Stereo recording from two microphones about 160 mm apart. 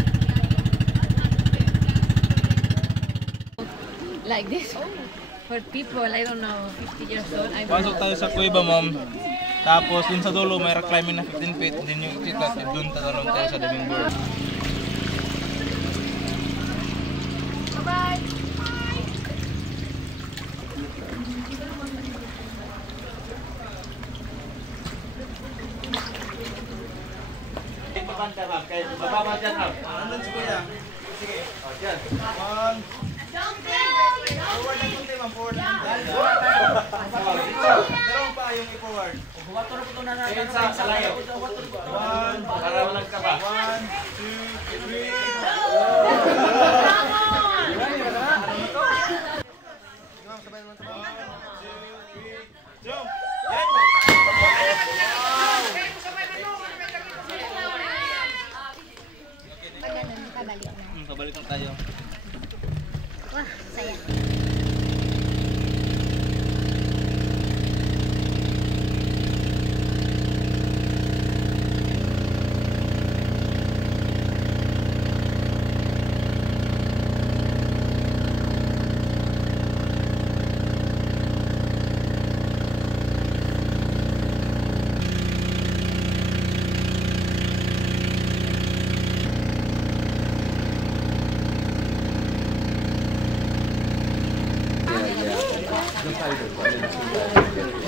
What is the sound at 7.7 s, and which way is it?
A man's voice, 40° left (ahead or behind).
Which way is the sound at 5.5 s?
30° right (ahead or behind).